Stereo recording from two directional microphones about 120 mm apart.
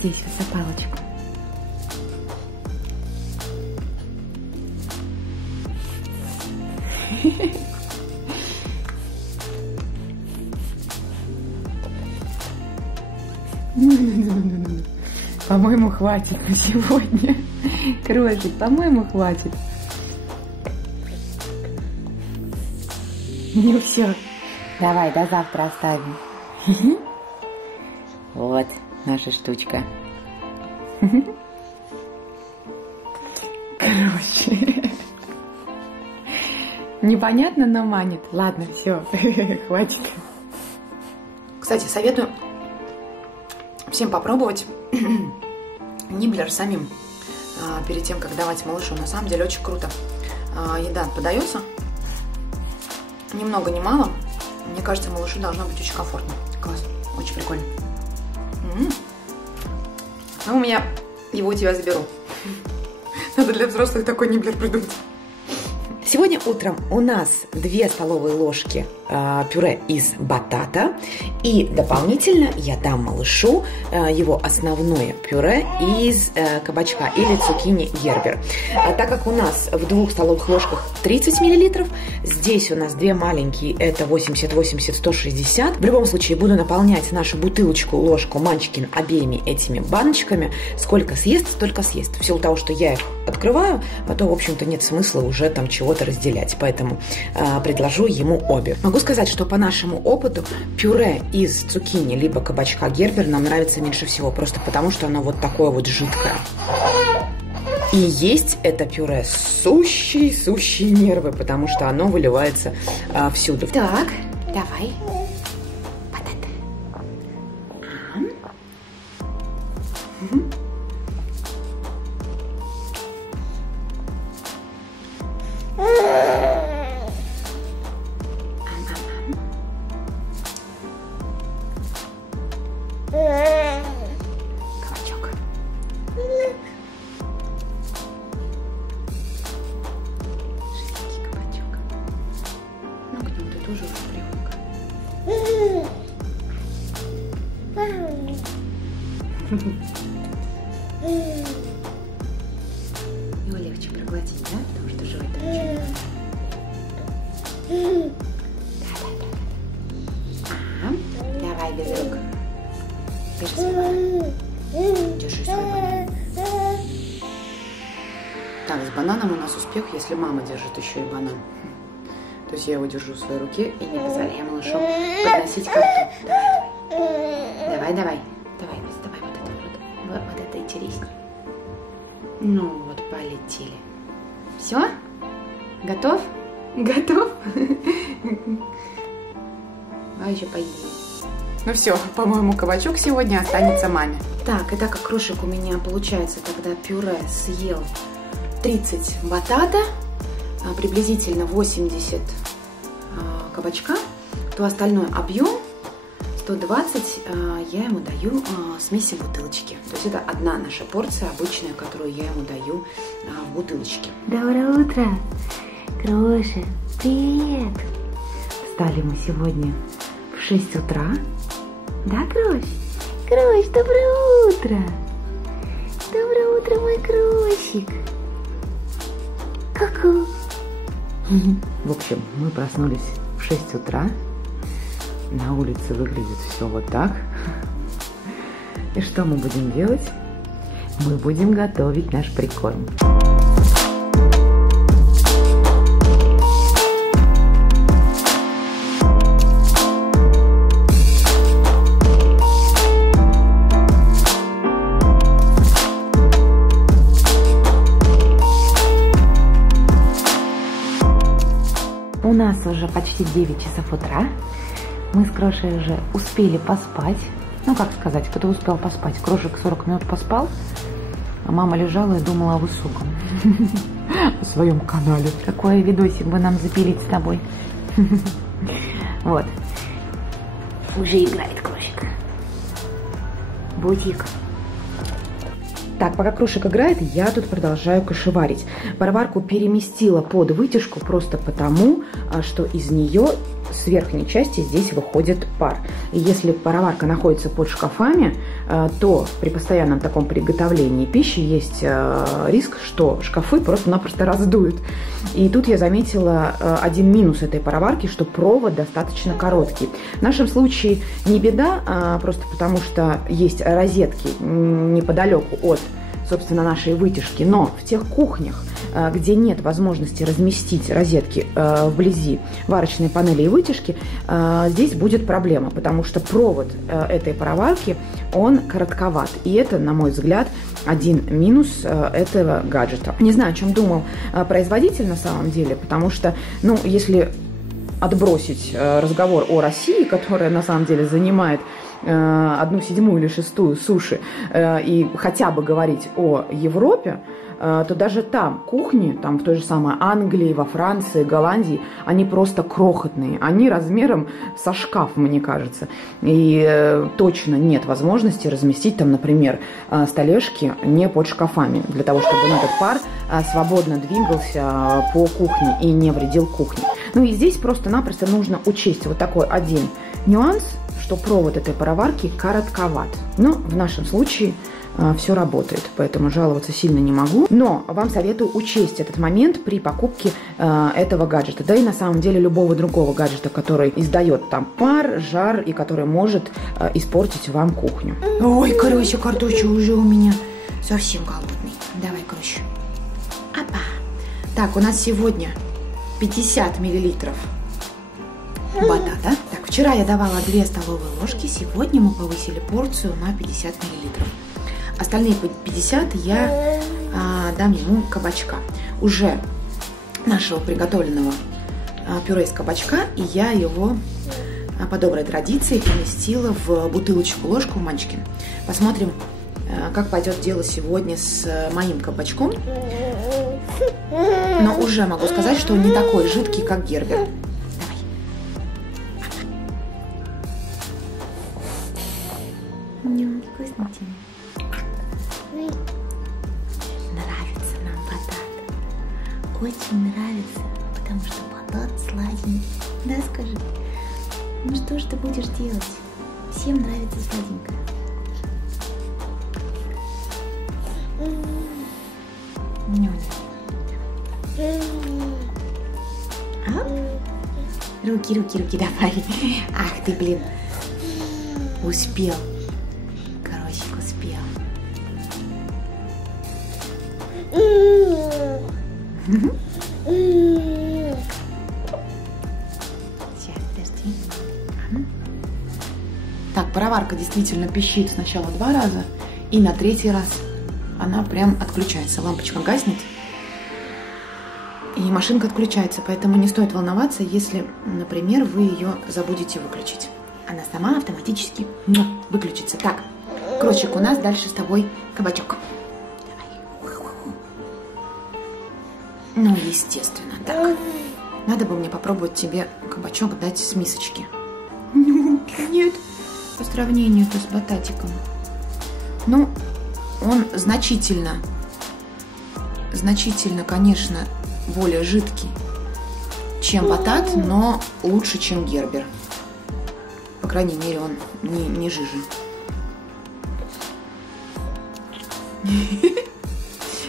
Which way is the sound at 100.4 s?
Centre (ahead or behind).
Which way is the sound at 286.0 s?
Centre (ahead or behind).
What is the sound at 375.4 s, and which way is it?
Speech, centre (ahead or behind).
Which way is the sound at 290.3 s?
10° right (ahead or behind).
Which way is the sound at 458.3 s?
10° right (ahead or behind).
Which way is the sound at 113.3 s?
20° right (ahead or behind).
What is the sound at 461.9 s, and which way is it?
A woman's voice, 10° right (ahead or behind).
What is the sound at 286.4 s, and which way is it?
Speech, 10° left (ahead or behind).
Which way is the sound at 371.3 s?
Centre (ahead or behind).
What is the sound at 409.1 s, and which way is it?
Speech, 10° right (ahead or behind).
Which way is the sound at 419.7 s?
10° right (ahead or behind).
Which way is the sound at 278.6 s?
15° right (ahead or behind).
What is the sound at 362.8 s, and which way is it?
Speech, 5° left (ahead or behind).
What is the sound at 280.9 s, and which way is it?
Speech, 15° right (ahead or behind).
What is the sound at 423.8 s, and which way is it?
Speech, centre (ahead or behind).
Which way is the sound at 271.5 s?
15° right (ahead or behind).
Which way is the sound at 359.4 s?
15° left (ahead or behind).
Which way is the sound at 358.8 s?
10° left (ahead or behind).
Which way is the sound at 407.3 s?
10° right (ahead or behind).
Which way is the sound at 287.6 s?
10° left (ahead or behind).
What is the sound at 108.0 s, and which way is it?
Speech, 10° left (ahead or behind).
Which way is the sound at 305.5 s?
5° left (ahead or behind).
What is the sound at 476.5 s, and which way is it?
A woman's voice, 10° right (ahead or behind).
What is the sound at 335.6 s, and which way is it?
Speech, 5° left (ahead or behind).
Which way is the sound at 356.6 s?
5° right (ahead or behind).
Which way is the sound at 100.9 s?
10° left (ahead or behind).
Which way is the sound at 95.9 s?
10° left (ahead or behind).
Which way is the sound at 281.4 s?
15° right (ahead or behind).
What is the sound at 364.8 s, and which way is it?
Speech, 10° left (ahead or behind).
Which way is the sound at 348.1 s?
10° left (ahead or behind).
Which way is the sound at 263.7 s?
15° right (ahead or behind).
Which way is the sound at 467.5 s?
5° left (ahead or behind).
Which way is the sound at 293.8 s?
15° right (ahead or behind).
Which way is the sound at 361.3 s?
10° right (ahead or behind).